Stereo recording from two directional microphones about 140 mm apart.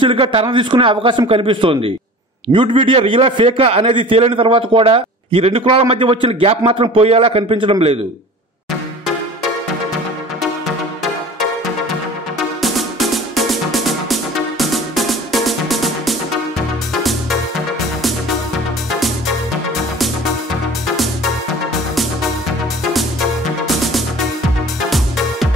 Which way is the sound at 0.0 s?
40° right (ahead or behind).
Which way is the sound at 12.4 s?
Centre (ahead or behind).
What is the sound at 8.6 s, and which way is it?
Music, centre (ahead or behind).